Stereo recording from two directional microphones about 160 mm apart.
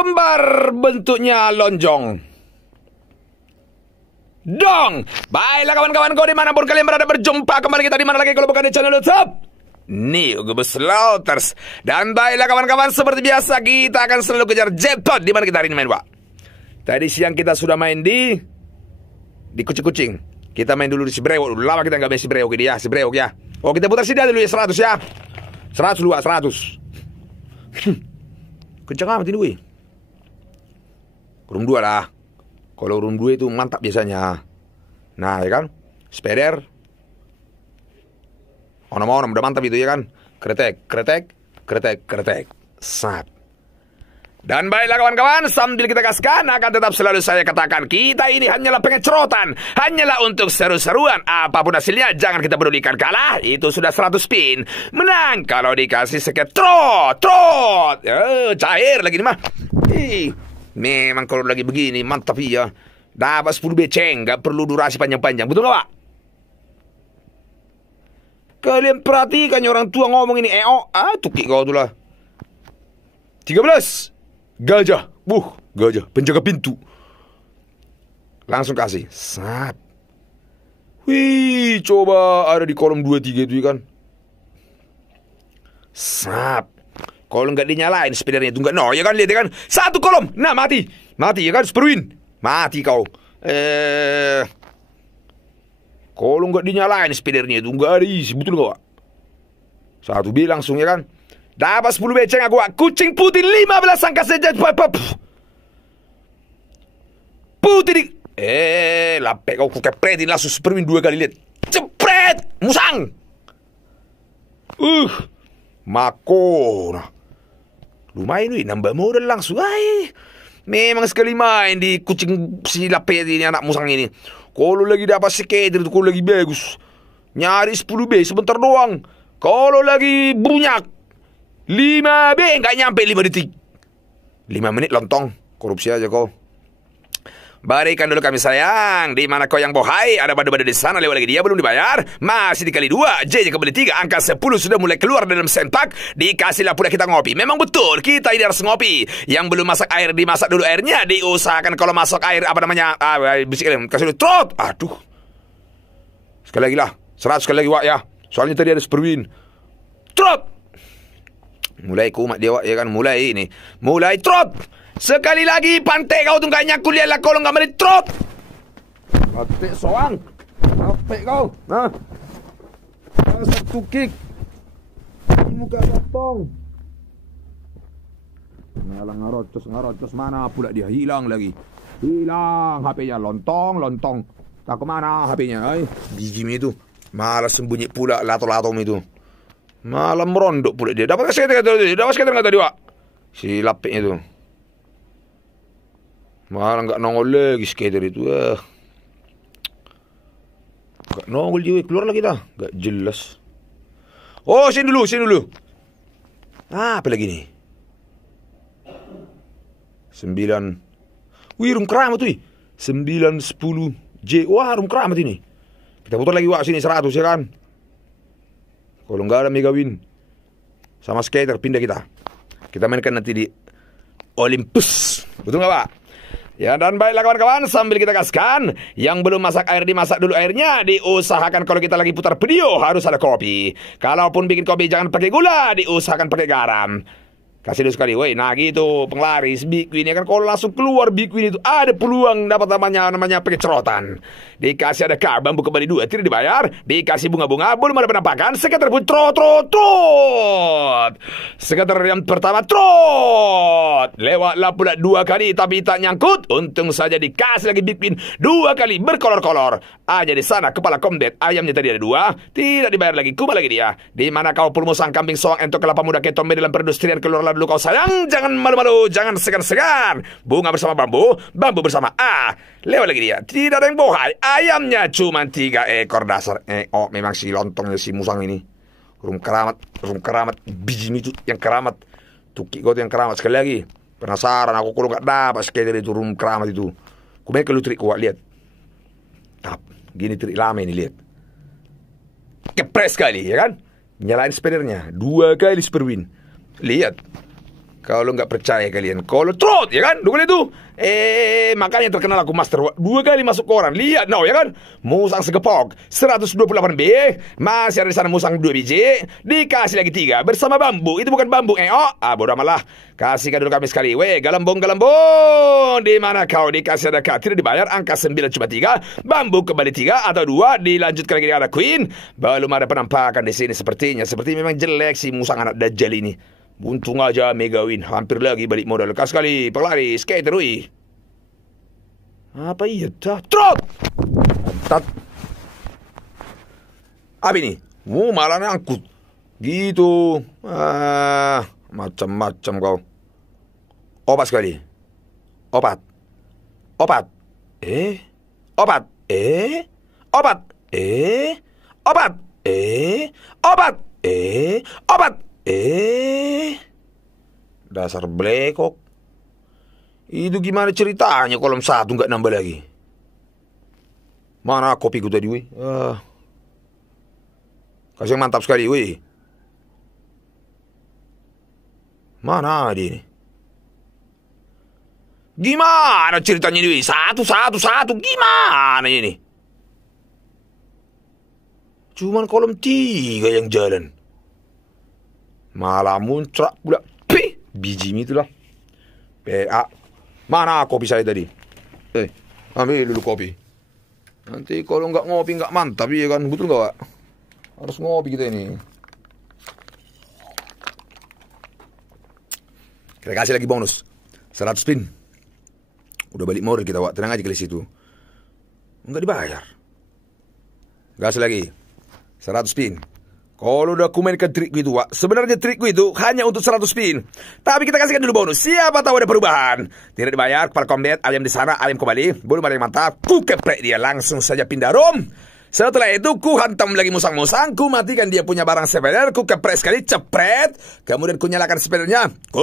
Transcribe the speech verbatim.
Gambar bentuknya lonjong. Dong. Baiklah kawan-kawanku dimanapun kalian berada, berjumpa kembali kita di mana lagi kalau bukan di channel YouTube Neo Gebus Slaughters. Dan baiklah kawan-kawan, seperti biasa kita akan selalu kejar jackpot. Di mana kita hari ini main, Pak? Tadi siang kita sudah main di Di kucing-kucing. Kita main dulu di si Brewok. Lama kita nggak main si Brewok ya, si Brewok ya. Oh, kita putar sini dulu ya, seratus ya. Seratus dua, seratus. Kencang amat ini weh. Room dua lah. Kalau room dua itu mantap biasanya. Nah ya kan, speder onam-onam udah mantap itu ya kan. Kretek, kretek, kretek, kretek, sat. Dan baiklah kawan-kawan, sambil kita gaskan, akan tetap selalu saya katakan, kita ini hanyalah pengecerotan, hanyalah untuk seru-seruan. Apapun hasilnya jangan kita pedulikan. Kalah itu sudah seratus spin, menang kalau dikasih seket trot, trot. Oh, cair lagi nih mah. Ih, memang kalau lagi begini mantap ya. Dapat sepuluh beceng, gak perlu durasi panjang-panjang. Betul gak, Pak? Kalian perhatikan orang tua ngomong ini. Eh, oh, ah, tukik kau tu lah. tiga belas. Gajah. Buh, gajah. Penjaga pintu. Langsung kasih. Sat. Wih, coba ada di kolom dua tiga itu kan. Sat. Kalau nggak dinyalain spedernya itu nggak. No, ya kan, lihat ya kan. Satu kolom. Nah, mati. Mati ya kan, seperuin. Mati kau. Eh, kalau nggak dinyalain spedernya itu nggak ada isi. Betul nggak, Pak? Satu B langsung ya kan. Dapat sepuluh beceng aku, Pak. Kucing putih lima belas angka saja. Putih di... Eh, lapek kau kepretin langsung seperuin dua kali, lihat. Cepret. Musang. Uh. Mako. Nah. Lumayan wih, nambah modal langsung. Ay. Memang sekali main di kucing si lapet ini, anak musang ini. Kalau lagi dapat skater itu, kalau lagi bagus, nyari sepuluh B sebentar doang. Kalau lagi bunyak, lima B nggak nyampe lima detik. lima menit lontong. Korupsi aja kau. Barikan dulu kami sayang. Di mana kau yang bohai? Ada badu-badu di sana lewat lagi, dia belum dibayar. Masih dikali dua. J kembali tiga. Angka sepuluh sudah mulai keluar dalam sentak. Dikasihlah pula kita ngopi. Memang betul kita ini harus ngopi. Yang belum masak air dimasak dulu airnya. Diusahakan kalau masuk air apa namanya? Ah, kasih dulu trot. Aduh. Sekali lagi lah. Seratus sekali lagi, Wak ya. Soalnya tadi ada seperwin. Trot. Mulai kumat dia, Wak ya kan. Mulai ini. Mulai trot. Sekali lagi pantai kau tu gak nyaku, lihatlah kalau gak balik trot. Pantai soang. Pantai kau. Nah. Satu kick. Ini muka potong. Ngalang ngarocos, ngarocos. Mana pula dia? Hilang lagi. Hilang H P-nya. Lontong, lontong. Tak kemana H P-nya? Ay, biji itu. Malah sembunyi pula lato-latom itu. Malah merondok pula dia. Dapat skater tadi? Dapat skater nggak tadi, Wak? Si lapiknya itu. Malah nggak nongol lagi skater itu. Eh. Nggak nongol juga. Keluar lagi dah. Nggak jelas. Oh, sini dulu, sini dulu. Ah, apa lagi nih? Sembilan. Wih, rum keramat tuh. Sembilan, sepuluh J. Wah, rum keramat ini. Kita putar lagi, Wak. Sini seratus ya kan. Kalau nggak ada mega win. Sama skater pindah kita. Kita mainkan nanti di Olympus. Betul nggak Pak? Ya, dan baiklah kawan-kawan, sambil kita gaskan. Yang belum masak air, dimasak dulu airnya. Diusahakan kalau kita lagi putar video harus ada kopi. Kalaupun bikin kopi jangan pakai gula, diusahakan pakai garam. Kasih dulu sekali, woi. Nah gitu, penglaris Big Win ini kan kalau langsung keluar Big Win itu ada peluang dapat namanya namanya pakai cerotan. Dikasih ada karbon buka balik dua, tidak dibayar. Dikasih bunga-bunga, belum ada penampakan. Skater pun trot trot trot. Skater yang pertama trot. Lewatlah pula dua kali tapi tak nyangkut. Untung saja dikasih lagi Big Win dua kali berkolor-kolor. Aja di sana kepala komdet ayamnya tadi ada dua, tidak dibayar lagi. Kuba lagi dia. Di mana kau pulmo sang kambing soang entok kelapa muda ketombe dalam perindustrian keluarlah dulu kau sayang. Jangan malu-malu, jangan segan-segan. Bunga bersama bambu, bambu bersama A. Lewat lagi dia. Tidak ada yang bohai. Ayamnya cuma tiga ekor dasar. Eh, oh memang si lontongnya si musang ini. Rum keramat, rum keramat. Biji itu yang keramat. Tuki kau yang keramat sekali lagi. Penasaran aku kalau nggak dapat sekali itu rum keramat itu. Kumai kalau trik kuat lihat. Tap. Gini trik lama ini lihat. Kepres sekali ya kan. Nyalain spidernya. Dua kali super win. Lihat. Kalau nggak percaya kalian, kalau trot ya kan, dulu itu, eh makanya terkenal aku master dua kali masuk koran. Lihat, no ya kan, musang segepok seratus dua puluh delapan B, masih ada di sana musang dua biji, dikasih lagi tiga bersama bambu. Itu bukan bambu, eh oh, ah bodoh malah. Kasihkan dulu kami sekali, weh galambong galambong, di mana kau dikasih ada kak tidak dibayar, angka sembilan cuma tiga, bambu kembali tiga atau dua, dilanjutkan lagi ada queen, belum ada penampakan di sini sepertinya, seperti memang jelek si musang anak dajjal ini. Untung aja mega win. Hampir lagi balik modal. Kas sekali pelari skater wih. Apa iya dah? Trot. Tat. Apa ini? Mu malah nyangkut. Gitu. Ah, macam-macam kau. Opat sekali. Opat. Opat. Eh. Opat. Eh. Opat. Eh. Opat. Eh. Opat. Eh. Opat. Eh, dasar blekok. Itu gimana ceritanya kolom satu nggak nambah lagi? Mana kopi gue tadi, wih? Uh. Kasih yang mantap sekali, wih. Mana dia ini? Gimana ceritanya ini, wih? Satu, satu, satu. Gimana ini? Cuman kolom tiga yang jalan. Malah muncrat pula. Pih, biji itulah. P A. Mana kopi saya tadi? Eh, ambil dulu kopi. Nanti kalau nggak ngopi nggak mantap ya kan, betul nggak Pak? Harus ngopi kita ini. Kita kasih lagi bonus seratus spin. Udah balik modal kita Pak, tenang aja ke situ. Nggak dibayar. Kasih lagi seratus spin. Kalau udah kumainkan trikku itu, Wak, sebenarnya trikku itu hanya untuk seratus spin. Tapi kita kasihkan dulu bonus. Siapa tahu ada perubahan. Tidak dibayar, kepala combat, ayam di sana, ayam kembali. Belum ada yang mantap. Ku keprek dia, langsung saja pindah room. Setelah itu, ku hantam lagi musang-musang. Ku matikan dia punya barang sepeler. Ku keprek sekali, cepret. Kemudian ku nyalakan sepelernya.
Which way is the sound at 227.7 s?
30° left (ahead or behind).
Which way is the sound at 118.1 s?
Centre (ahead or behind).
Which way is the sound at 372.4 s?
Centre (ahead or behind).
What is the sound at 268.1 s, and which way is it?
Speech, centre (ahead or behind).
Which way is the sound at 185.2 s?
60° right (ahead or behind).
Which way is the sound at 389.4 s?
5° left (ahead or behind).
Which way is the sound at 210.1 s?
Centre (ahead or behind).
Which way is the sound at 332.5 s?
30° left (ahead or behind).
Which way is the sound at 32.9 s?
30° left (ahead or behind).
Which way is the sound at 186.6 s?
5° left (ahead or behind).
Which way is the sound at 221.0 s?
5° left (ahead or behind).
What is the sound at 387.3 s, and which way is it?
Hiccup, centre (ahead or behind).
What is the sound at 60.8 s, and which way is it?
Speech, 10° left (ahead or behind).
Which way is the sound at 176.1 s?
10° right (ahead or behind).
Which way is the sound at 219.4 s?
Centre (ahead or behind).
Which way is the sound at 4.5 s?
35° left (ahead or behind).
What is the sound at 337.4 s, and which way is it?
Speech, 10° left (ahead or behind).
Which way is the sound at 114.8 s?
5° left (ahead or behind).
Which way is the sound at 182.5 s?
25° right (ahead or behind).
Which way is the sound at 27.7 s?
5° left (ahead or behind).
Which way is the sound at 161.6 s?
Centre (ahead or behind).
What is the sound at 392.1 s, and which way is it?
Speech, 15° left (ahead or behind).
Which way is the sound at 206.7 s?
Centre (ahead or behind).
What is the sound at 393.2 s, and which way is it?
Speech, 35° left (ahead or behind).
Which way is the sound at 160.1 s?
Centre (ahead or behind).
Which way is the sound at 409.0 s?
10° left (ahead or behind).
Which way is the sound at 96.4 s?
5° left (ahead or behind).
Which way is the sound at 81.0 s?
Centre (ahead or behind).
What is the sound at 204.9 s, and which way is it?
Speech, centre (ahead or behind).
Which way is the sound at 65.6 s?
15° left (ahead or behind).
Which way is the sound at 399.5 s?
20° left (ahead or behind).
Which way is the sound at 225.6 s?
30° left (ahead or behind).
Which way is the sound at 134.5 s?
Centre (ahead or behind).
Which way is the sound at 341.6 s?
Centre (ahead or behind).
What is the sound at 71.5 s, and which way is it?
Speech, centre (ahead or behind).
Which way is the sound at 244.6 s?
30° left (ahead or behind).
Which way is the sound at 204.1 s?
Centre (ahead or behind).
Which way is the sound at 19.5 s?
10° left (ahead or behind).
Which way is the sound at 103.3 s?
25° left (ahead or behind).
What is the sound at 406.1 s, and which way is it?
Speech, 10° left (ahead or behind).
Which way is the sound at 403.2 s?
10° left (ahead or behind).